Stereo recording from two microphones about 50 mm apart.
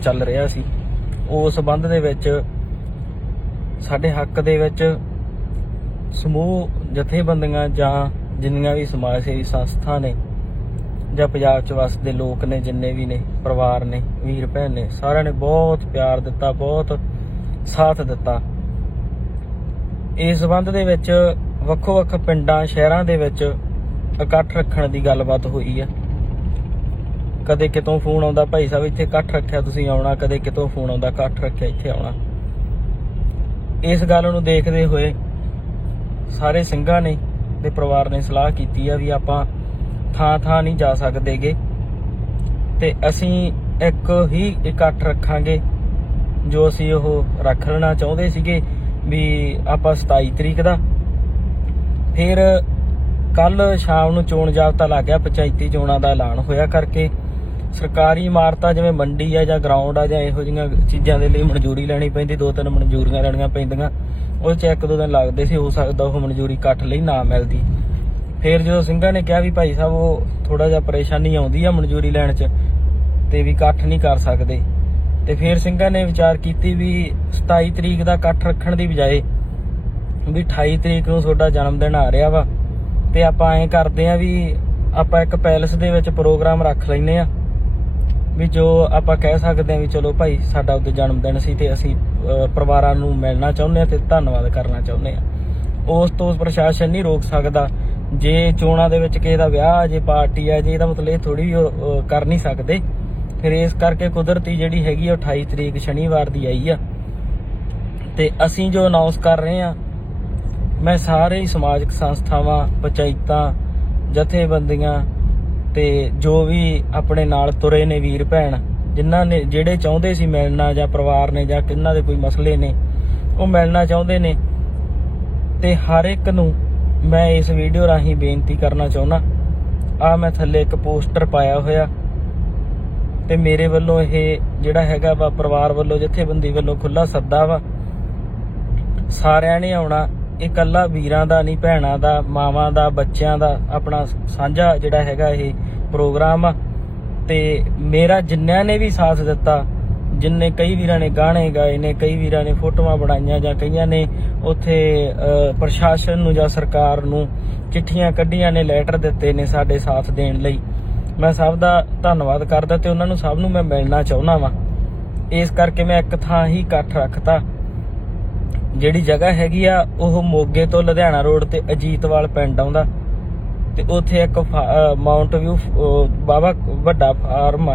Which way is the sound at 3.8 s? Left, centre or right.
Left.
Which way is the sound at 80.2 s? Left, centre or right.
Left.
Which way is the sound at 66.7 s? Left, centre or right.
Left.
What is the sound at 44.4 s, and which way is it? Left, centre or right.
Speech, left.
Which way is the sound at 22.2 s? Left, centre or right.
Left.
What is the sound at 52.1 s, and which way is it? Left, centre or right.
Speech, left.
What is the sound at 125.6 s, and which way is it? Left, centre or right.
Speech, left.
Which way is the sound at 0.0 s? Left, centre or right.
Left.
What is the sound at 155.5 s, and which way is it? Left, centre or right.
Speech, left.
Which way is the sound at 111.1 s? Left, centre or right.
Left.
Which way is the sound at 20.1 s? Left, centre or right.
Left.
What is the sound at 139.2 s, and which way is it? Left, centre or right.
Speech, left.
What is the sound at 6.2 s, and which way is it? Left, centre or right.
Speech, left.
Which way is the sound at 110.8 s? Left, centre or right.
Left.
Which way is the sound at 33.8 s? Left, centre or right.
Left.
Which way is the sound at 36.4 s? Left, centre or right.
Left.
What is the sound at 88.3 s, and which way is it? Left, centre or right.
Speech, left.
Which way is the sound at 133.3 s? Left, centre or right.
Left.